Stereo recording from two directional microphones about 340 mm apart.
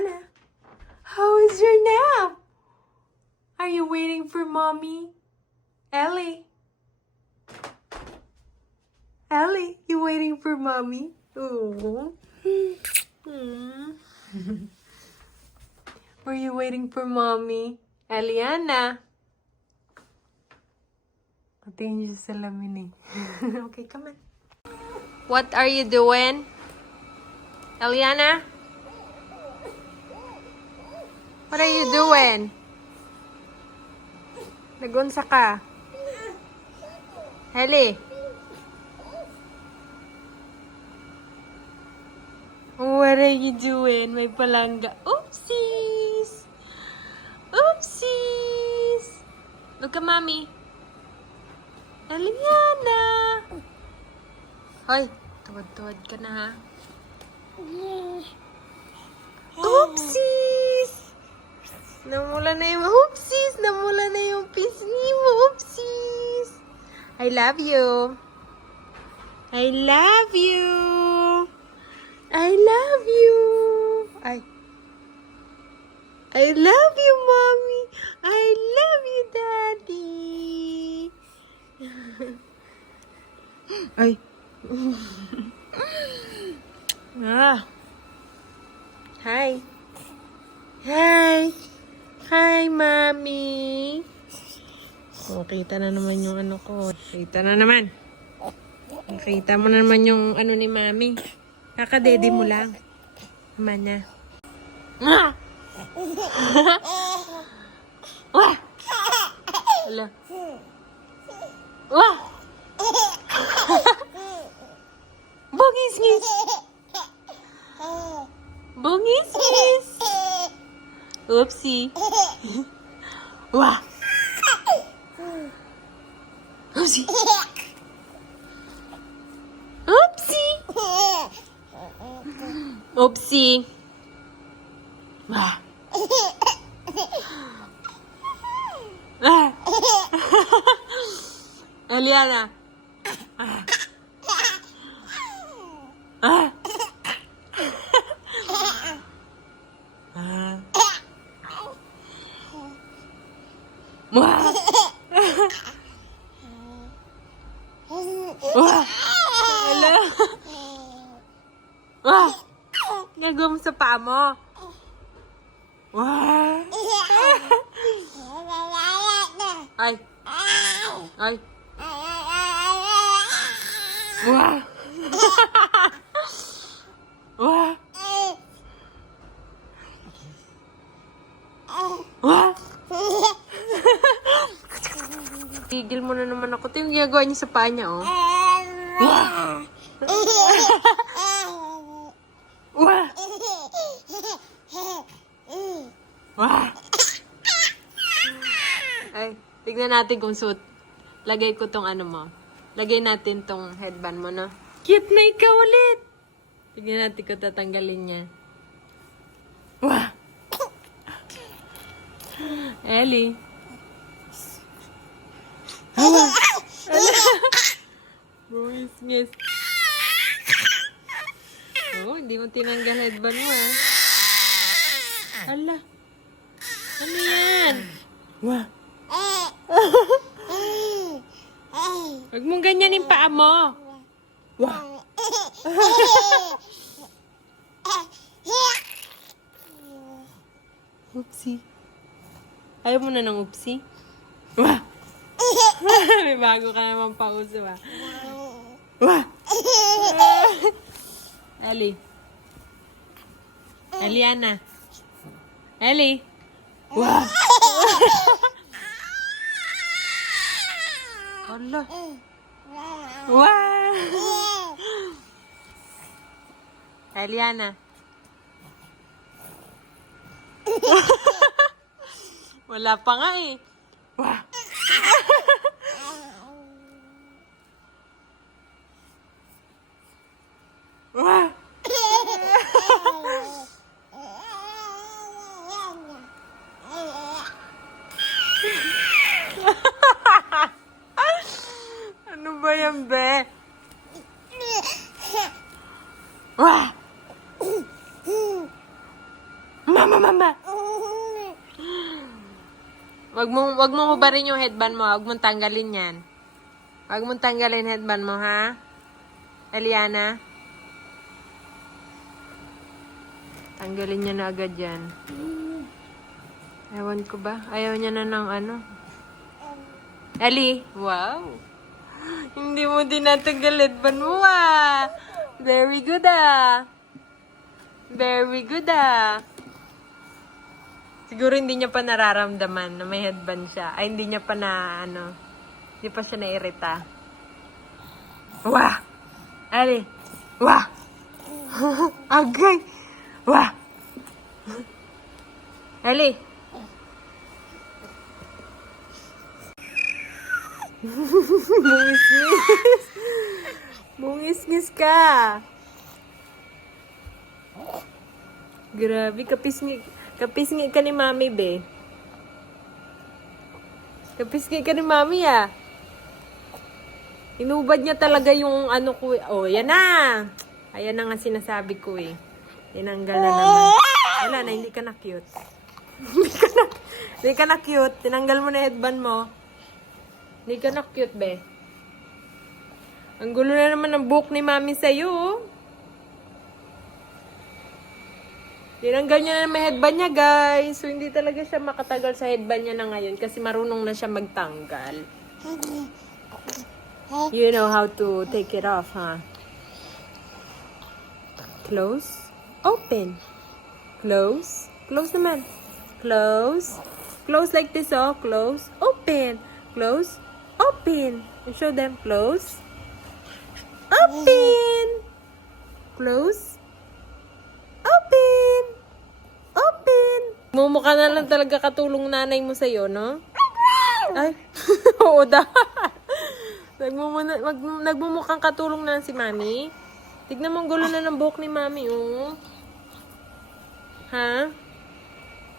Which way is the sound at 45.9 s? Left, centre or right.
Centre.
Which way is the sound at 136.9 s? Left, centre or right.
Centre.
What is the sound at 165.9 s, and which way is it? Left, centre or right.
Laughter, right.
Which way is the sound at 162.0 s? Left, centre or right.
Centre.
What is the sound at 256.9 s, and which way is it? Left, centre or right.
Laughter, centre.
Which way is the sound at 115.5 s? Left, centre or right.
Centre.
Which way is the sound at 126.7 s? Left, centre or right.
Centre.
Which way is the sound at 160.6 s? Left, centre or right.
Centre.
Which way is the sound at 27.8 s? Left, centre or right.
Centre.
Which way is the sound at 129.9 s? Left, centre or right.
Centre.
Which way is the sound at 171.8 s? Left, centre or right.
Centre.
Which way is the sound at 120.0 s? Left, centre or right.
Centre.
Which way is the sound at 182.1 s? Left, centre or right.
Centre.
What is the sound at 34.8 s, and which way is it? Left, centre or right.
A woman's voice, centre.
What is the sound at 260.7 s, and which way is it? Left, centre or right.
Baby cry, centre.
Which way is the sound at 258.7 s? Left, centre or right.
Centre.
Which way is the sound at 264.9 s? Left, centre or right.
Centre.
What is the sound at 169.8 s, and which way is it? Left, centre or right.
Babbling, centre.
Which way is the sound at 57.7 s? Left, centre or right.
Centre.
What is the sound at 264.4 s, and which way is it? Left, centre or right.
Laughter, centre.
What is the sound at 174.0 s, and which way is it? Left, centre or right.
Laughter, right.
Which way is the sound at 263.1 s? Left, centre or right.
Right.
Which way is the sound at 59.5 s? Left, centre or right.
Centre.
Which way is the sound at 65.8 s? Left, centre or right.
Centre.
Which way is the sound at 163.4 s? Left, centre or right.
Centre.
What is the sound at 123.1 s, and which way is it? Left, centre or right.
Music, centre.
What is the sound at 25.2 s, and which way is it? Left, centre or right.
A woman's voice, centre.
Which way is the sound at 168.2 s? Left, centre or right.
Centre.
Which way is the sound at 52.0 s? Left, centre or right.
Centre.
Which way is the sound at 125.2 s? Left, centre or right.
Centre.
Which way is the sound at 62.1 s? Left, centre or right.
Centre.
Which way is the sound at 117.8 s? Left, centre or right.
Centre.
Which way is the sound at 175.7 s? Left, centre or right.
Centre.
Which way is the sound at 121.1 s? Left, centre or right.
Centre.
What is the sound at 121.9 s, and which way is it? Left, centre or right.
Laughter, centre.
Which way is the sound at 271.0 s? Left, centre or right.
Centre.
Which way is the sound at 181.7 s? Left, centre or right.
Centre.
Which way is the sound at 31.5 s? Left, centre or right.
Centre.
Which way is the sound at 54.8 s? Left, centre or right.
Centre.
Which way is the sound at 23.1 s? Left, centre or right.
Centre.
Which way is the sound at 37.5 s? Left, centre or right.
Centre.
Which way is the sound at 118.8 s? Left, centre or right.
Centre.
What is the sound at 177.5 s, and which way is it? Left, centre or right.
Music, right.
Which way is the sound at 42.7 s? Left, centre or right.
Centre.